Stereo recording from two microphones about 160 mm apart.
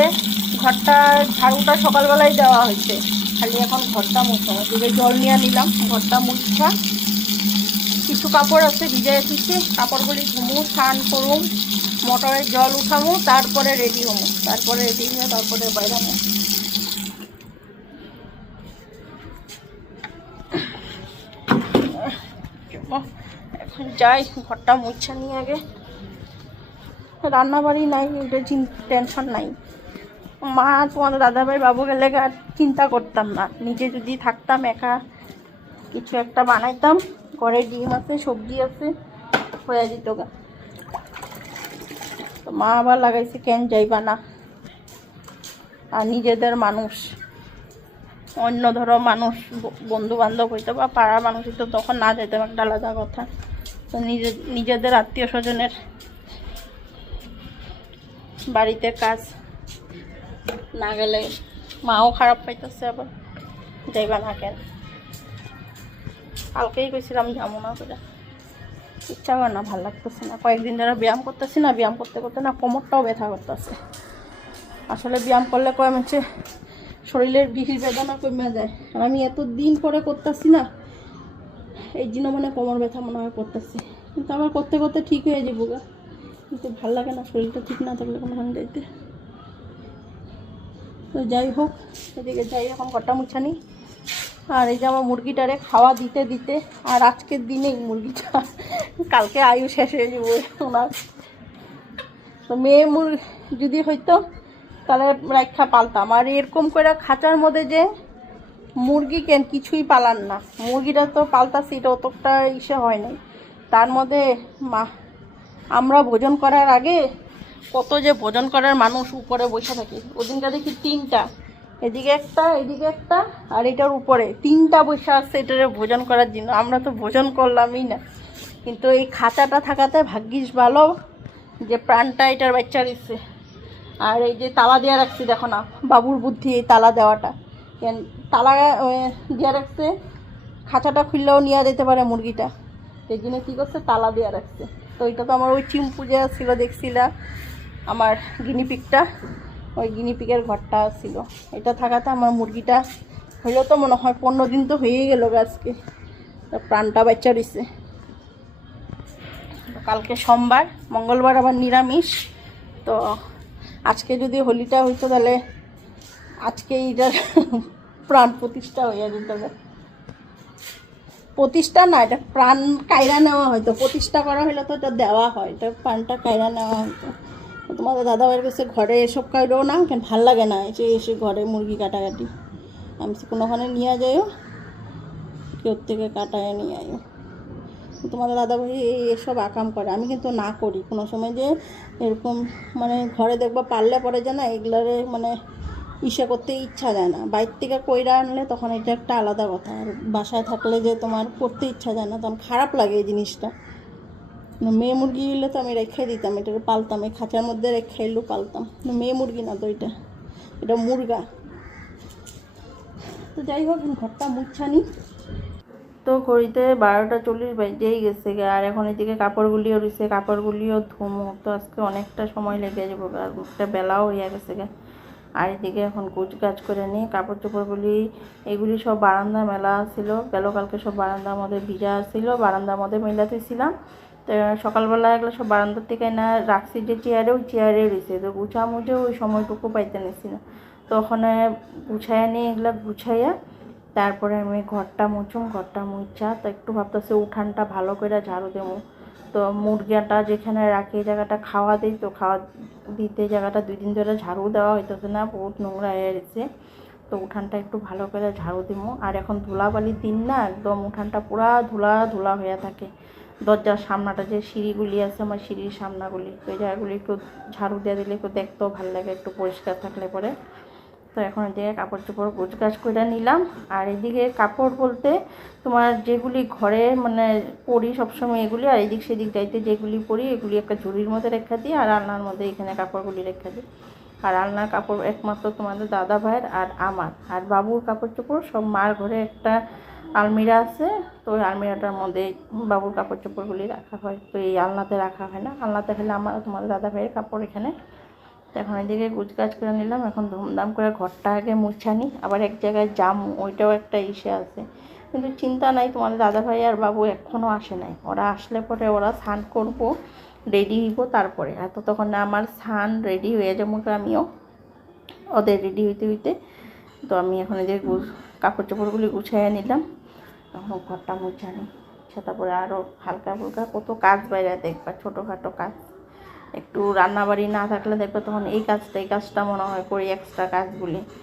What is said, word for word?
ঘরটা ঝাড়ুটা সকালবেলায় দেওয়া হয়েছে, খালি এখন ঘরটা মুছা। দিকে জল নিয়ে নিলাম, ঘরটা মুছা। কিছু কাপড় আছে ভিজে এসেছি, কাপড়গুলি ধুমু, স্নান করুম, মোটরের জল উঠামো, তারপরে রেডি হবো, তারপরে রেডি হয়ে তারপরে বাইরামো। এখন যাই, ঘরটা মুছা নিয়ে আগে। রান্না বাড়ি নাই, এটা টেনশন নাই। মা তোমার দাদাভাই বাবু গেলে আর চিন্তা করতাম না, নিজে যদি থাকতাম একা কিছু একটা বানাইতাম, ঘরে ডিম আছে, সবজি আছে, হয়ে যেত গা। তো মা আবার লাগাইছে কেন যাইবা না, আর নিজেদের মানুষ, অন্য ধরো মানুষ বন্ধু বান্ধব হইতো বা পাড়ার মানুষ হইতো, তখন না যেতাম, একটা আলাদা কথা। তো নিজে নিজেদের আত্মীয় স্বজনের বাড়িতে কাজ না গেলে মাও খারাপ পাইতেছে, আবার যাইবা না কেন। কালকেই কইছিলাম যাবো না করে, ইচ্ছা করে না, ভালো লাগতেছে না। কয়েকদিন ধরে ব্যায়াম করতেছি না, ব্যায়াম করতে করতে না কোমরটাও ব্যথা করতেছে। আসলে ব্যায়াম করলে কয় মাসে শরীরের বিহি বেদনা কমে যায়, আর আমি এত দিন পরে করতেছি না, এই জন্য মানে কোমর ব্যথা মনে হয় করতেছি। কিন্তু আবার করতে করতে ঠিক হয়ে যাবো গা, কিন্তু ভালো লাগে না শরীরটা ঠিক না থাকলে কোনো সঙ্গে যাইতে। তো যাই হোক, এদিকে যাই, এখন ঘরটা মুছা নিই। আর এই যে আমার মুরগিটারে খাওয়া দিতে দিতে, আর আজকের দিনেই মুরগিটা, কালকে আয়ু শেষ হয়ে যাবো ওনার। তো মেয়ে মুরগি যদি হইতো তাহলে রাখা পালতাম, আর এরকম করে খাঁচার মধ্যে যে মুরগি কেন কিছুই পালান না, মুরগিটা তো পালতাছি, এটা অতটা ইসে হয় নাই। তার মধ্যে মা আমরা ভোজন করার আগে কত যে ভোজন করার মানুষ উপরে বসে থাকে। ওদিনটা দেখি তিনটা, এদিকে একটা, এদিকে একটা, আর এটার উপরে তিনটা বসে আসছে এটারে ভোজন করার জন্য। আমরা তো ভোজন করলামই না, কিন্তু এই খাঁচাটা থাকাতে ভাগ্যিস ভালো যে প্রাণটা এটার বাচ্চা দিচ্ছে। আর এই যে তালা দেওয়া রাখছি, দেখো না বাবুর বুদ্ধি এই তালা দেওয়াটা, কেন তালা দেওয়া রাখছে, খাঁচাটা খুললেও নিয়ে যেতে পারে মুরগিটা, এই জন্য কী করছে তালা দেওয়া রাখছে। তো ওইটা তো আমার ওই চিম্পু যে ছিল দেখছিলাম, আমার গিনিপিকটা, ওই গিনিপিকের ঘরটা ছিল, এটা থাকাতে আমার মুরগিটা হইলেও তো মনে হয় পনেরো দিন তো হয়েই গেল আজকে, প্রাণটা বাচ্চা দিচ্ছে। কালকে সোমবার, মঙ্গলবার আবার নিরামিষ। তো আজকে যদি হোলিটা হইতো তাহলে আজকে এইটার প্রাণ প্রতিষ্ঠা হয়ে যেত। প্রতিষ্ঠা না, এটা প্রাণ কায়রা নেওয়া হয়তো, প্রতিষ্ঠা করা হলে তো এটা দেওয়া হয়, এটা প্রাণটা কায়রা নেওয়া হয়তো। তোমাদের দাদাভাইয়ের কাছে ঘরে এসব কায়রাও না, কেন ভাল লাগে না এসে এসে ঘরে মুরগি কাটাকাটি। আমি কোনোখানে নিয়ে যাইও, কেউ থেকে কাটায় নিয়ে আইও। তোমাদের দাদাভাই এই এসব আকাম করে, আমি কিন্তু না করি কোনো সময়। যে এরকম মানে ঘরে দেখবা পারলে পরে যায় না, এগুলারে মানে ইসা করতে ইচ্ছা যায় না। বাইর থেকে কইরা আনলে তখন এটা একটা আলাদা কথা, আর বাসায় থাকলে যে তোমার করতে ইচ্ছা যায় না, তখন খারাপ লাগে এই জিনিসটা। মেয়ে মুরগি হলে তো আমি রেখে দিতাম, এটাকে পালতাম, এই খাঁচার মধ্যে রেখে এলেও পালতাম। মেয়ে মুরগি না তো এটা, এটা মুরগা। তো যাই হোক, ঘরটা মুছানি। তো ঘড়িতে বারোটা চল্লিশ বাজেই গেছে, আর এখন এদিকে কাপড়গুলিও রয়েছে, কাপড়গুলিও ধুমো। তো আজকে অনেকটা সময় লেগে যাবো, আর একটা বেলাও হয়ে গেছে। আর এদিকে এখন কুচ গাছ করে নিই কাপড় চোপড়গুলি, এগুলি সব বারান্দা মেলা ছিল, গেল কালকে সব বারান্দার মধ্যে ভিজা ছিল, বারান্দার মধ্যে মেলাতেছিলাম। তো সকালবেলা এগুলো সব বারান্দার থেকে না রাখছি, যে চেয়ারে ওই চেয়ারে রয়েছে। তো গুছা মুছে ওই সময়টুকু পাইতে নিছি না, তো ওখানে গুছাইয়া নিয়ে এগুলো গুছাইয়া তারপরে আমি ঘরটা মুছুম। ঘরটা মুছা তো একটু ভাবতেছে উঠানটা ভালো করে ঝাড়ু দেবো। তো মুরগিটা যেখানে রাখি এই জায়গাটা খাওয়া দিই, তো খাওয়া দিতে জায়গাটা দুই দিন ধরে ঝাড়ু দেওয়া হইতেছে না, বহুত নোংরা হয়ে গেছে। তো উঠানটা একটু ভালো করে ঝাড়ু দিব। আর এখন ধুলাবালির দিন না, একদম উঠানটা পুরা ধুলা ধুলা হয়ে থাকে। দরজার সামনাটা যে সিঁড়িগুলি আছে আমার সিঁড়ির সামনাগুলি, তো এই জায়গাগুলি একটু ঝাড়ু দিয়ে দিলে একটু দেখতেও ভালো লাগে, একটু পরিষ্কার থাকলে পরে। তো এখন এদিকে কাপড় চোপড় গোছ গাছ করে নিলাম। আর এদিকে কাপড় বলতে তোমার যেগুলি ঘরে মানে পরি সবসময় এগুলি, আর এদিক সেদিক যাইতে যেগুলি পরি এগুলি একটা ঝুড়ির মধ্যে রেখা দিই, আর আলনার মধ্যে এখানে কাপড়গুলি রেখা দিই। আর আলনার কাপড় একমাত্র তোমাদের দাদা ভাইয়ের আর আমার, আর বাবুর কাপড় চোপড় সব মার ঘরে একটা আলমিরা আছে, তো ওই আলমিরাটার মধ্যে বাবুর কাপড় চোপড়গুলি রাখা হয়। তো এই আলনাতে রাখা হয় না, আলনাতে খেলে আমার তোমাদের দাদা ভাইয়ের কাপড় এখানে। তো এখন এদিকে গুছ গাছ করে নিলাম। এখন ধুমধাম করে ঘরটা আগে মুছানি, আবার এক জায়গায় জাম, ওইটাও একটা ইসে আছে। কিন্তু চিন্তা নাই, তোমাদের দাদা ভাই আর বাবু এখনও আসে নাই। ওরা আসলে পরে ওরা স্নান করবো, রেডি হইব, তারপরে এত তখন আমার স্নান রেডি হয়ে যাবো, আমিও ওদের রেডি হইতে হইতে। তো আমি এখন এদের কাপড় চোপড়গুলি গুছাইয়া নিলাম, তখন ঘরটা মুছানি। তারপরে আরও হালকা ফুলকা কত কাজ বাইরে দেখবা, ছোটোখাটো কাজ। একটু রান্নাবাড়ি না থাকলে দেখবে তখন এই কাজটা এই কাজটা মনে হয় করি, এক্সট্রা কাজগুলি।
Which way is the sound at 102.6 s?
25° right (ahead or behind).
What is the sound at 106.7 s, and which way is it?
Speech, 10° left (ahead or behind).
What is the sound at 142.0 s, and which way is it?
Speech, 20° right (ahead or behind).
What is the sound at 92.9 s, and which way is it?
Speech, 25° right (ahead or behind).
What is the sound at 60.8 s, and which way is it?
A man's voice, 20° right (ahead or behind).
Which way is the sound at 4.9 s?
Centre (ahead or behind).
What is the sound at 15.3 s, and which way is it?
Speech, 35° right (ahead or behind).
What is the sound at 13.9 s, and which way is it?
Speech, 35° right (ahead or behind).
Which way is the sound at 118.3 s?
10° right (ahead or behind).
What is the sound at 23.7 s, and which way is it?
A woman's voice, 10° right (ahead or behind).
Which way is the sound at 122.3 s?
15° right (ahead or behind).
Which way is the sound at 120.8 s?
5° right (ahead or behind).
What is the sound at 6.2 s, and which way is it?
Speech, 35° right (ahead or behind).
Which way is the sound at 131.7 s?
20° right (ahead or behind).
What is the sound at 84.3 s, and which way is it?
Speech, 25° right (ahead or behind).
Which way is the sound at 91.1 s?
15° right (ahead or behind).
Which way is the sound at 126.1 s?
15° right (ahead or behind).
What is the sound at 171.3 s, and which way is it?
A woman's voice, 30° right (ahead or behind).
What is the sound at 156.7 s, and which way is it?
Speech, 30° right (ahead or behind).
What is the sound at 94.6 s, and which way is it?
Speech, 5° left (ahead or behind).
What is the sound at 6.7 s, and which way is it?
Water, 40° right (ahead or behind).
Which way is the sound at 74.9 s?
20° right (ahead or behind).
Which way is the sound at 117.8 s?
15° right (ahead or behind).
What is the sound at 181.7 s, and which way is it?
Speech, 15° right (ahead or behind).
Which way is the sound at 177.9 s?
25° right (ahead or behind).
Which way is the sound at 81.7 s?
30° right (ahead or behind).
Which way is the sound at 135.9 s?
20° right (ahead or behind).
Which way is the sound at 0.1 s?
40° right (ahead or behind).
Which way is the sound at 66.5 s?
10° right (ahead or behind).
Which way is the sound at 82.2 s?
30° right (ahead or behind).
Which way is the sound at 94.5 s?
10° left (ahead or behind).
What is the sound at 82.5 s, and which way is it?
Speech, 20° right (ahead or behind).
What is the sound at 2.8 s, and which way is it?
Water, 40° right (ahead or behind).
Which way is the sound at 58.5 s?
15° right (ahead or behind).